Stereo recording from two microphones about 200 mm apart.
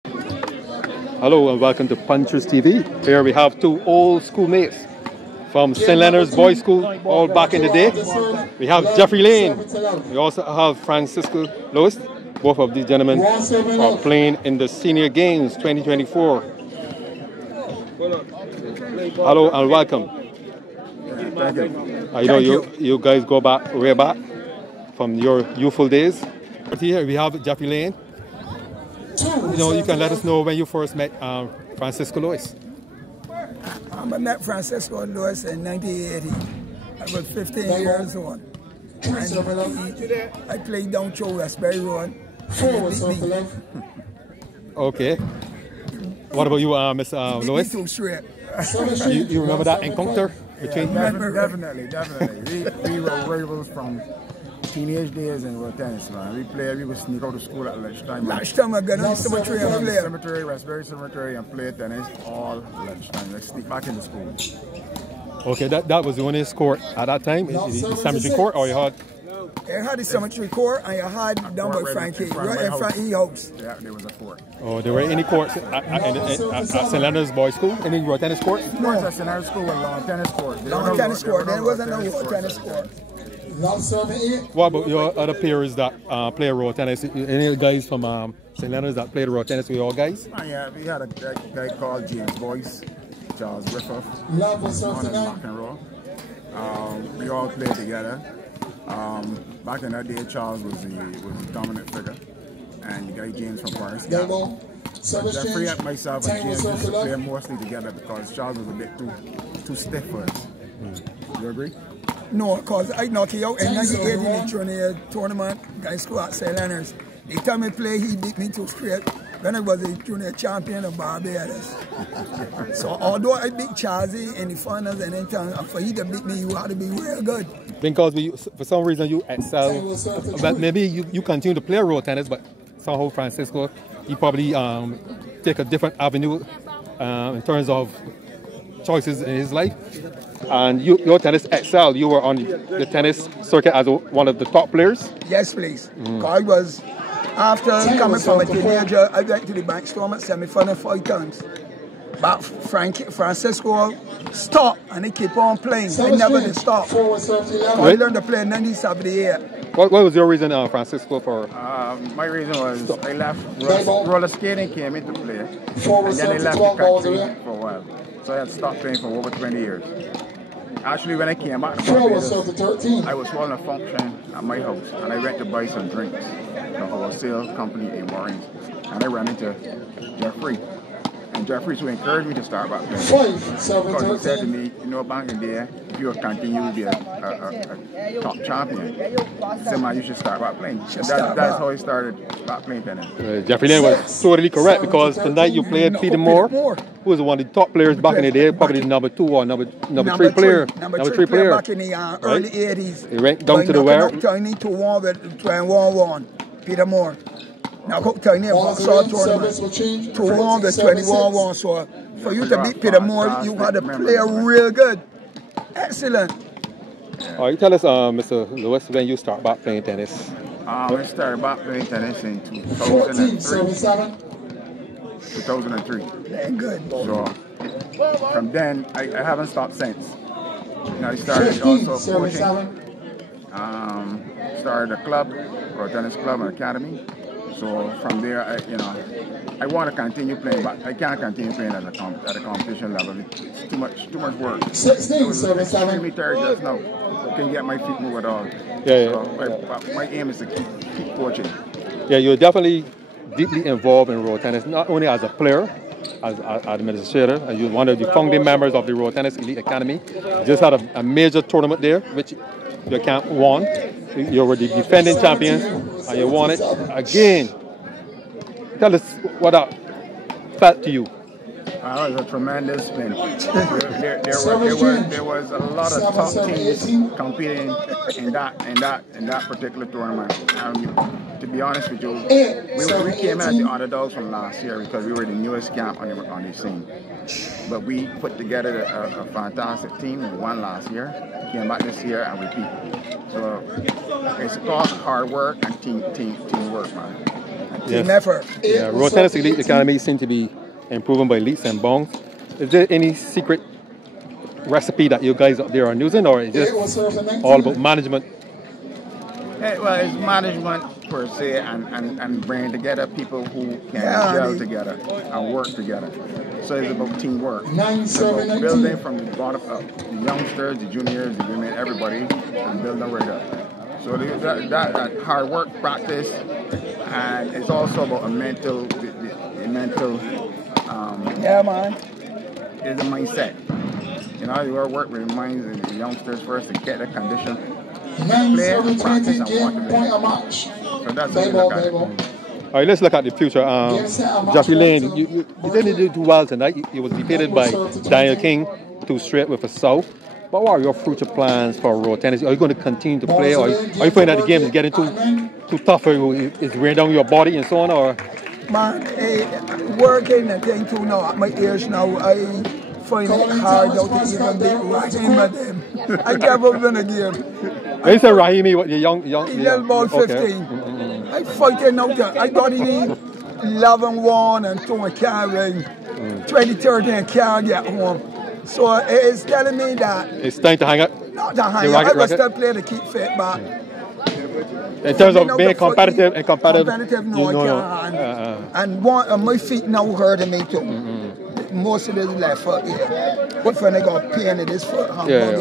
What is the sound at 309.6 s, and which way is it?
Speech, 5° left (ahead or behind).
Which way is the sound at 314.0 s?
15° right (ahead or behind).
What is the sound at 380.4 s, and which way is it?
Speech, 5° left (ahead or behind).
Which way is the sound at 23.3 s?
5° left (ahead or behind).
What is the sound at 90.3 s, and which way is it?
Speech, 15° left (ahead or behind).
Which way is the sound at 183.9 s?
10° left (ahead or behind).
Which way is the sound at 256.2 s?
5° right (ahead or behind).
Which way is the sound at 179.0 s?
5° left (ahead or behind).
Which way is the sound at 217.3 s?
5° right (ahead or behind).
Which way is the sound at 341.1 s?
5° left (ahead or behind).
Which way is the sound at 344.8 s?
30° left (ahead or behind).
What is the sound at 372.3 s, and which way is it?
A man's voice, 10° right (ahead or behind).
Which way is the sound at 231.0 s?
5° left (ahead or behind).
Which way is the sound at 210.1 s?
10° right (ahead or behind).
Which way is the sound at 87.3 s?
20° left (ahead or behind).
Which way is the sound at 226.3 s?
15° right (ahead or behind).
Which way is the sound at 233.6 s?
10° left (ahead or behind).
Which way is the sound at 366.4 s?
10° right (ahead or behind).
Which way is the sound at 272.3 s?
5° left (ahead or behind).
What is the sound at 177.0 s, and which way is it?
A man's voice, 10° left (ahead or behind).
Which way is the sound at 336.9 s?
5° left (ahead or behind).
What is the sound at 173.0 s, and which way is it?
A man's voice, 5° left (ahead or behind).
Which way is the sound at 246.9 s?
60° left (ahead or behind).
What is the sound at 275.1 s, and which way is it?
A man's voice, 5° left (ahead or behind).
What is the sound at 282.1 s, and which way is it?
A man's voice, 45° left (ahead or behind).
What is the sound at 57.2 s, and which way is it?
Speech, 10° left (ahead or behind).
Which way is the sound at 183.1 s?
45° left (ahead or behind).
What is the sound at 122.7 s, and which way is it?
A man's voice, 10° right (ahead or behind).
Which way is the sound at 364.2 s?
45° left (ahead or behind).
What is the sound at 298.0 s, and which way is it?
Speech, 15° right (ahead or behind).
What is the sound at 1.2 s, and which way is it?
A man's voice, 5° left (ahead or behind).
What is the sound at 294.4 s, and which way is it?
Speech, 5° left (ahead or behind).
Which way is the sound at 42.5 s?
40° left (ahead or behind).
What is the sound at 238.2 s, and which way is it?
A man's voice, 10° left (ahead or behind).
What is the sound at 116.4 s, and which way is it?
A man's voice, 10° right (ahead or behind).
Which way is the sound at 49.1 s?
10° right (ahead or behind).